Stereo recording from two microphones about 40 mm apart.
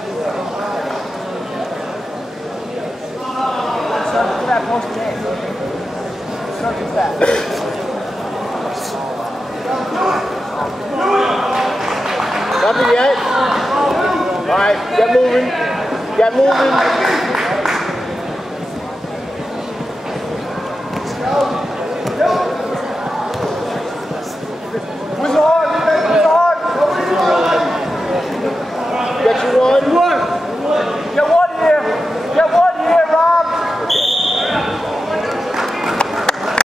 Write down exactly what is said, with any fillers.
That most games. It's not too fast. Nothing yet? Alright, get moving. Get moving. Who's hard? Who's hard? Get you one. One. Get one here. Get one here, Rob.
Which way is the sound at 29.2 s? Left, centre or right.
Centre.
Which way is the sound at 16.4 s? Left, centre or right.
Centre.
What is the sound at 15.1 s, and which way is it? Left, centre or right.
Speech, centre.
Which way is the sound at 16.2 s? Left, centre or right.
Centre.